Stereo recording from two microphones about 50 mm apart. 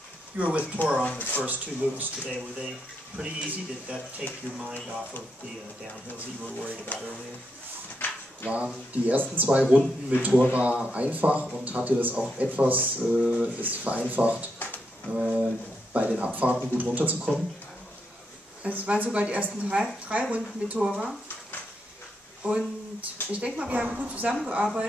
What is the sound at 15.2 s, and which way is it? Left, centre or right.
Speech, right.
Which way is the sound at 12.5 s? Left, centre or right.
Right.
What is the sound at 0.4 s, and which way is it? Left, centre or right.
Speech, right.